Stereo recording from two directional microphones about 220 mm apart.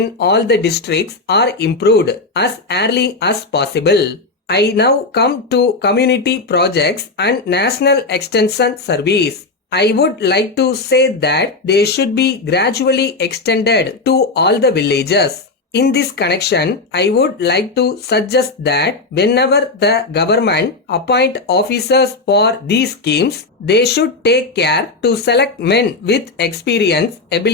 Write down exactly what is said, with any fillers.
in all the districts are improved as early as possible. I now come to community projects and National Extension Service. I would like to say that they should be gradually extended to all the villages. In this connection, I would like to suggest that whenever the government appoint officers for these schemes, they should take care to select men with experience, ability,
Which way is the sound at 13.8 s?
50° left (ahead or behind).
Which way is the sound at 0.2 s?
50° left (ahead or behind).